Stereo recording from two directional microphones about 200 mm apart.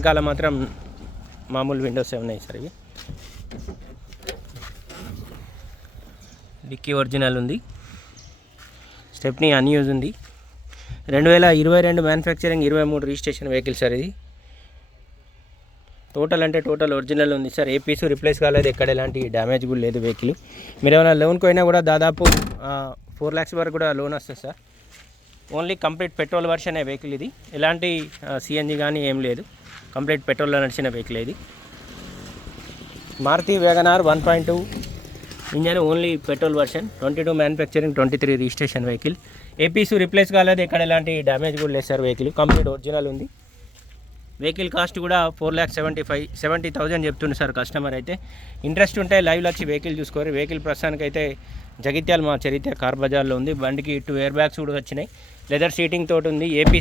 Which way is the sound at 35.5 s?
10° left (ahead or behind).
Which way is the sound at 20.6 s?
30° left (ahead or behind).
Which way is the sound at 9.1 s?
15° left (ahead or behind).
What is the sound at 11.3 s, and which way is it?
Speech, 15° left (ahead or behind).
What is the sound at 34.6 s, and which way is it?
Speech, 50° left (ahead or behind).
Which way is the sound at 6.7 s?
5° left (ahead or behind).